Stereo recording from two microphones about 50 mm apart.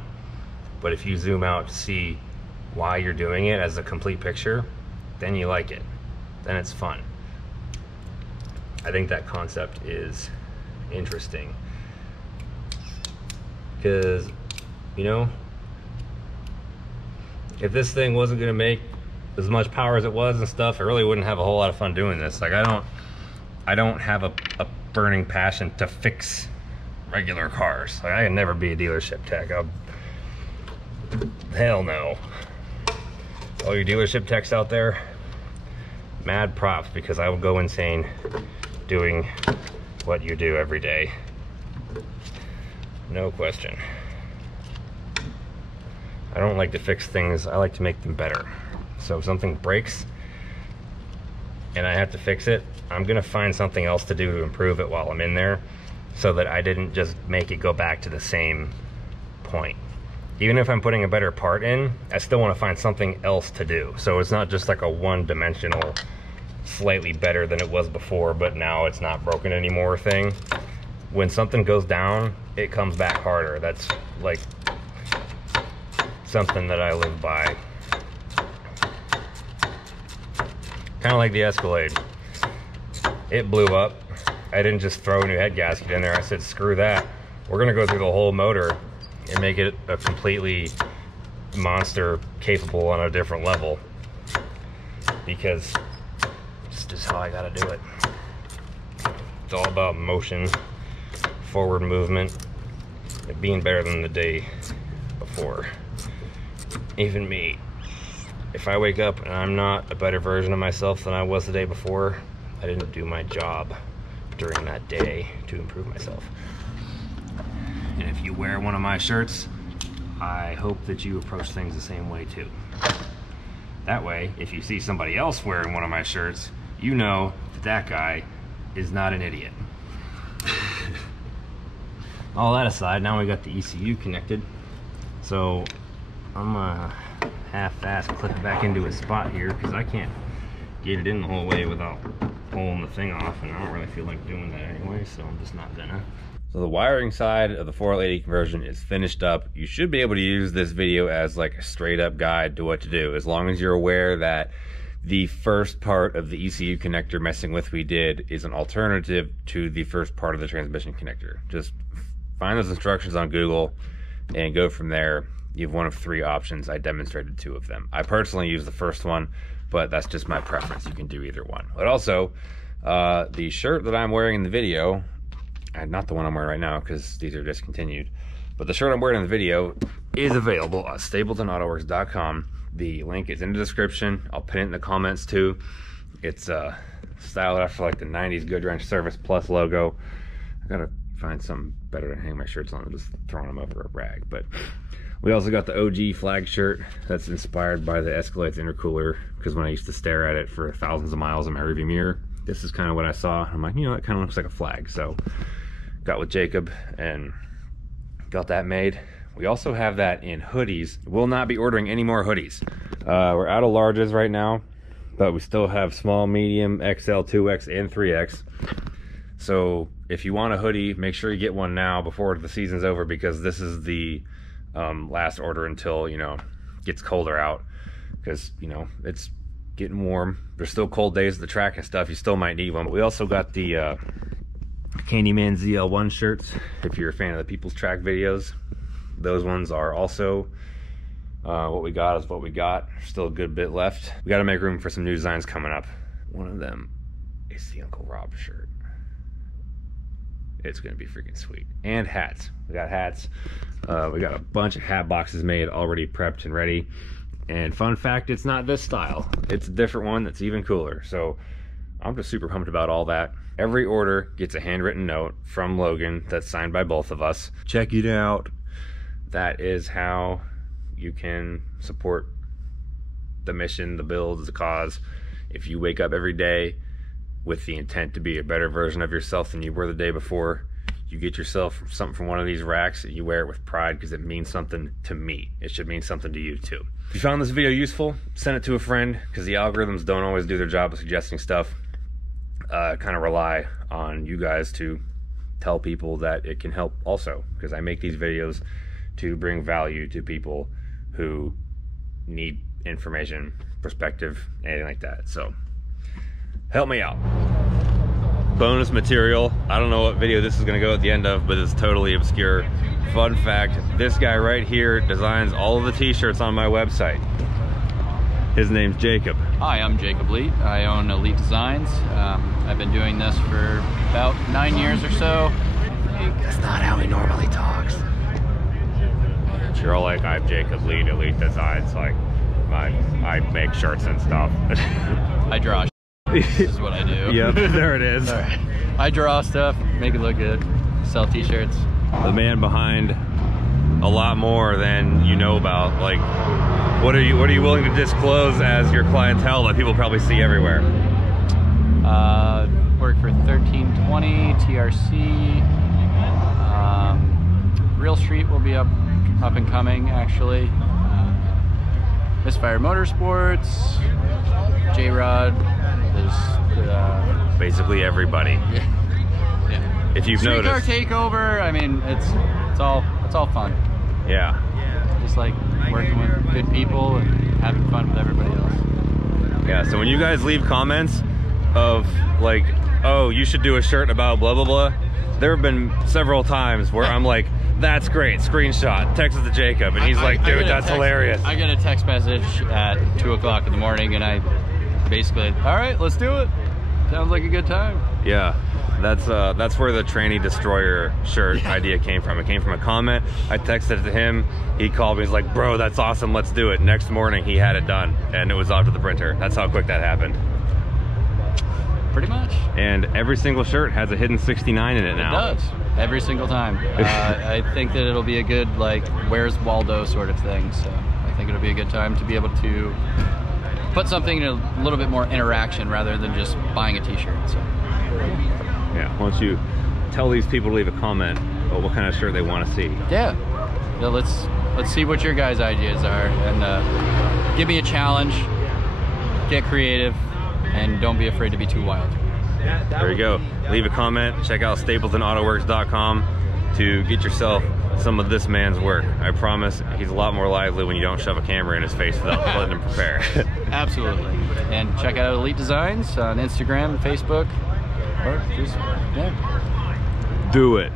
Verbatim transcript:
But if you zoom out to see why you're doing it as a complete picture, then you like it. Then it's fun. I think that concept is interesting. Because, you know, if this thing wasn't going to make as much power as it was and stuff, I really wouldn't have a whole lot of fun doing this. Like, I don't, I don't have a, a burning passion to fix regular cars. Like, I can never be a dealership tech. I'll, hell no. All you dealership techs out there, mad props, because I will go insane doing what you do every day. No question. I don't like to fix things, I like to make them better. So if something breaks and I have to fix it, I'm gonna find something else to do to improve it while I'm in there, so that I didn't just make it go back to the same point. Even if I'm putting a better part in, I still want to find something else to do. So it's not just like a one-dimensional, slightly better than it was before, but now it's not broken anymore thing. When something goes down, it comes back harder. That's like something that I live by. Kind of like the Escalade. It blew up. I didn't just throw a new head gasket in there. I said, screw that. We're gonna go through the whole motor and make it a completely monster capable on a different level, because it's just how I gotta do it. It's all about motion, forward movement, it being better than the day before. Even me, if I wake up and I'm not a better version of myself than I was the day before, I didn't do my job during that day to improve myself. And if you wear one of my shirts, I hope that you approach things the same way too. That way, if you see somebody else wearing one of my shirts, you know that that guy is not an idiot. All that aside, now we got the E C U connected. So I'm gonna half-ass clip it back into its spot here, because I can't get it in the whole way without pulling the thing off, and I don't really feel like doing that anyway, so I'm just not gonna. So the wiring side of the four L eighty conversion is finished up. You should be able to use this video as like a straight up guide to what to do, as long as you're aware that the first part of the E C U connector messing with we did is an alternative to the first part of the transmission connector. Just find those instructions on Google and go from there. You have one of three options. I demonstrated two of them. I personally use the first one, but that's just my preference. You can do either one. But also, uh, the shirt that I'm wearing in the video, and not the one I'm wearing right now because these are discontinued, but the shirt I'm wearing in the video is available at Stapleton Auto Works dot com. The link is in the description. I'll pin it in the comments too. It's uh, styled after like the nineties Goodwrench Service Plus logo. I gotta find something better to hang my shirts on than just throwing them over a rag. But we also got the O G flag shirt that's inspired by the Escalade's intercooler, because when I used to stare at it for thousands of miles in my rearview mirror, this is kind of what I saw. I'm like, you know, it kind of looks like a flag. So got with Jacob and got that made. We also have that in hoodies. We'll not be ordering any more hoodies. Uh, we're out of larges right now, but we still have small, medium, X L, two X, and three X. So if you want a hoodie, make sure you get one now before the season's over, because this is the um, last order until, you know, it gets colder out, because, you know, it's getting warm. There's still cold days at the track and stuff. You still might need one. But we also got the uh, Candyman Z L one shirts. If you're a fan of the People's Track videos, those ones are also uh, what we got is what we got. Still a good bit left. We got to make room for some new designs coming up. One of them is the Uncle Rob shirt. It's gonna be freaking sweet. And hats. We got hats. Uh, we got a bunch of hat boxes made, already prepped and ready. And fun fact, it's not this style. It's a different one that's even cooler. So I'm just super pumped about all that. Every order gets a handwritten note from Logan that's signed by both of us. Check it out. That is how you can support the mission, the build, the cause. If you wake up every day with the intent to be a better version of yourself than you were the day before, you get yourself something from one of these racks and you wear it with pride because it means something to me. It should mean something to you too. If you found this video useful, send it to a friend, because the algorithms don't always do their job of suggesting stuff. Uh, kind of rely on you guys to tell people that it can help also, because I make these videos to bring value to people who need information, perspective, anything like that. So help me out. Bonus material. I don't know what video this is gonna go at the end of, but it's totally obscure. Fun fact, this guy right here designs all of the t-shirts on my website. His name's Jacob. Hi, I'm Jacob Leet. I own Elite Designs. Um, I've been doing this for about nine years or so. That's not how he normally talks. You're all like, I'm Jacob Leet, Elite Designs. Like, my, I make shirts and stuff. I draw. This is what I do. Yep, there it is. All right. I draw stuff, make it look good, sell t-shirts. The man behind a lot more than you know about. Like, what are you what are you willing to disclose as your clientele that people probably see everywhere? Uh, work for thirteen twenty, T R C. Um, Real Street will be up up and coming actually. Uh, Misfire Motorsports, J-Rod. There's uh, basically everybody. Yeah. Yeah. If you've Street noticed. Car Takeover. I mean, it's it's all it's all fun. Yeah. Just like working with good people and having fun with everybody else. Yeah. So when you guys leave comments of like, oh, you should do a shirt about blah blah blah, there have been several times where I'm like, that's great, screenshot, text it to Jacob, and he's I, like, dude, that's text, hilarious. I get a text message at two o'clock in the morning, and I. Basically, all right, let's do it. Sounds like a good time. Yeah, that's uh, that's where the Tranny Destroyer shirt yeah. idea came from. It came from a comment. I texted it to him. He called me. He's like, bro, that's awesome. Let's do it. Next morning, he had it done, and it was off to the printer. That's how quick that happened. Pretty much. And every single shirt has a hidden sixty-nine in it now. It does. Every single time. uh, I think that it'll be a good, like, where's Waldo sort of thing. So I think it'll be a good time to be able to put something in a little bit more interaction rather than just buying a t-shirt. So yeah, why don't you tell these people to leave a comment about what kind of shirt they want to see? Yeah, yeah let's let's see what your guys' ideas are, and uh, give me a challenge, get creative, and don't be afraid to be too wild. There you go. Leave a comment. Check out stapleton auto works dot com to get yourself some of this man's work. I promise he's a lot more lively when you don't shove a camera in his face without letting him prepare. Absolutely. And check out Elite Designs on Instagram, Facebook, or just, yeah. Do it.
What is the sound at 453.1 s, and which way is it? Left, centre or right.
Speech, centre.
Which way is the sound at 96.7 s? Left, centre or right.
Centre.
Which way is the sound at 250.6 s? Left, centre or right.
Centre.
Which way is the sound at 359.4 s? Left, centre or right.
Centre.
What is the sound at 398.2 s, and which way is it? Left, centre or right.
Speech, centre.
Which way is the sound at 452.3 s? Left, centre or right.
Centre.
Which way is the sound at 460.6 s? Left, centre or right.
Centre.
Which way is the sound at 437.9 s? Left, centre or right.
Right.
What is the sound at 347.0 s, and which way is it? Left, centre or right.
Speech, centre.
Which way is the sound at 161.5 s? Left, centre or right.
Centre.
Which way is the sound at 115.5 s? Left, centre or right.
Centre.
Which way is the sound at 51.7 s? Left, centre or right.
Centre.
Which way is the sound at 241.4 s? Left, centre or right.
Centre.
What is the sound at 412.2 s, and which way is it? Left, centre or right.
Speech, centre.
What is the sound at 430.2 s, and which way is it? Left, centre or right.
Speech, centre.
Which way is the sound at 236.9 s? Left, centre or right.
Centre.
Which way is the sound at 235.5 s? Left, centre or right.
Right.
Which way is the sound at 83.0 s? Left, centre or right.
Centre.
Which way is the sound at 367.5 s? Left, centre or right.
Right.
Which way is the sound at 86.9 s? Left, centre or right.
Centre.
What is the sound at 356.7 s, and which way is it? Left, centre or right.
Vehicle, centre.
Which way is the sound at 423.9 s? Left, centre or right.
Centre.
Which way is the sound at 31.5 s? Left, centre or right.
Right.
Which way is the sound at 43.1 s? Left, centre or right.
Centre.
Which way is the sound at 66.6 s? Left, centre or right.
Right.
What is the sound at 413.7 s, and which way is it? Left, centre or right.
Speech, centre.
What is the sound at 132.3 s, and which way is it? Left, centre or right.
Speech, centre.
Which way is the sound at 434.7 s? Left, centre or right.
Centre.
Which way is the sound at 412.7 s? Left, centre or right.
Centre.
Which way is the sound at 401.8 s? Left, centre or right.
Centre.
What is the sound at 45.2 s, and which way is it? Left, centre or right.
Tick-tock, centre.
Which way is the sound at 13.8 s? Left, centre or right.
Centre.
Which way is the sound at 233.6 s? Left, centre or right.
Right.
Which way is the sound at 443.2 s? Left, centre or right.
Centre.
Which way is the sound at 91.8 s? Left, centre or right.
Centre.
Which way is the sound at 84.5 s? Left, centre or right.
Right.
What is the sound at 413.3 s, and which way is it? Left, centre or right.
Speech, centre.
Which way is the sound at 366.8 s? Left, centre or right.
Centre.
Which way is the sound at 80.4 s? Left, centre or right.
Centre.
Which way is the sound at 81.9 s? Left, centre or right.
Centre.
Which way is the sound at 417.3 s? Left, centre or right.
Centre.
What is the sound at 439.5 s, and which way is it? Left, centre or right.
Speech, centre.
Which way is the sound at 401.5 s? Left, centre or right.
Centre.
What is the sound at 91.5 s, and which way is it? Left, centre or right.
Speech, centre.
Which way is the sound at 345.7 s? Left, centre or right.
Right.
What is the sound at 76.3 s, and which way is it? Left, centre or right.
Speech, centre.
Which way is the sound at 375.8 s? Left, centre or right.
Right.